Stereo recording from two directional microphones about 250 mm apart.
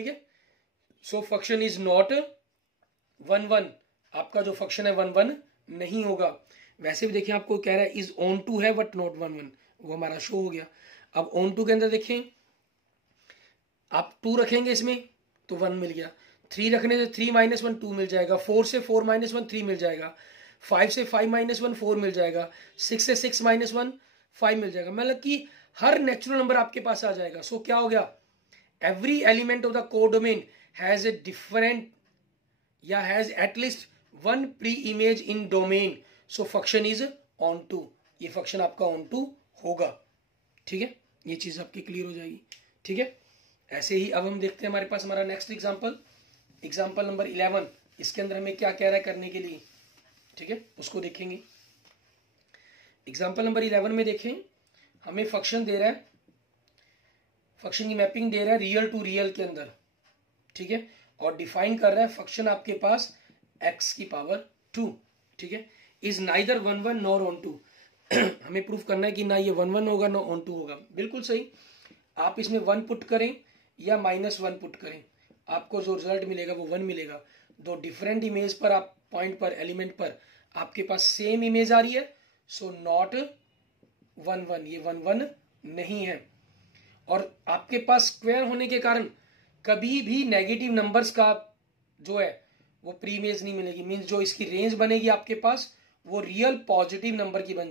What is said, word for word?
ठीक है। So function is not one one, आपका जो फंक्शन है वन वन नहीं होगा। वैसे भी देखिए आपको कह रहा है इज ऑन टू है बट नॉट वन वन, वो हमारा शो हो गया। अब ऑन टू के अंदर देखें आप टू रखेंगे इसमें तो वन मिल गया, थ्री रखने से थ्री माइनस वन टू मिल जाएगा, फोर से फोर माइनस वन थ्री मिल जाएगा, फाइव से फाइव माइनस वन फोर मिल जाएगा, सिक्स से सिक्स माइनस वन फाइव मिल जाएगा। मतलब कि हर नेचुरल नंबर आपके पास आ जाएगा। सो so, क्या हो गया, every element of the codomain has a different या has at least one pre image in domain. So function is on to, ये फंक्शन आपका ऑन टू होगा। ठीक है, ये चीज आपकी क्लियर हो जाएगी। ठीक है, ऐसे ही अब हम देखते हैं हमारे पास हमारा next example, example number eleven. इसके अंदर हमें क्या कह रहा है करने के लिए, ठीक है, उसको देखेंगे। एग्जांपल नंबर इलेवन में देखें हमें फंक्शन दे रहा है, फंक्शन की मैपिंग दे रहा है रियल टू रियल के अंदर। ठीक है, और डिफाइन कर रहा है फंक्शन आपके पास एक्स की पावर टू। ठीक है, is neither one one nor on to. हमें प्रूफ करना है कि ना ये वन वन होगा ना ऑन टू होगा। बिल्कुल सही, आप इसमें वन पुट करें या माइनस वन पुट करें, आपको जो रिजल्ट मिलेगा वो वन मिलेगा। दो डिफरेंट इमेज पर आप पॉइंट पर एलिमेंट पर आपके पास सेम इमेज आ रही है, सो नॉट वन वन, ये वन वन नहीं है। और आपके पास स्क्वायर होने के कारण कभी भी नेगेटिव नंबर्स का जो है वो प्री इमेज नहीं मिलेगी। मींस जो इसकी रेंज बनेगी आपके पास वो रियल पॉजिटिव नंबर की बन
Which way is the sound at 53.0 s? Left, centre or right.
Right.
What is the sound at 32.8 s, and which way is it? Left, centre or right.
Speech, right.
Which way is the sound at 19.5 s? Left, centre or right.
Right.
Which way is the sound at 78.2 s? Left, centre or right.
Right.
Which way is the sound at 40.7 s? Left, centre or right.
Right.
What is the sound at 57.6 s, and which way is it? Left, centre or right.
Speech, right.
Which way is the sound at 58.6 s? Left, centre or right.
Right.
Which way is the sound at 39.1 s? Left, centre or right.
Right.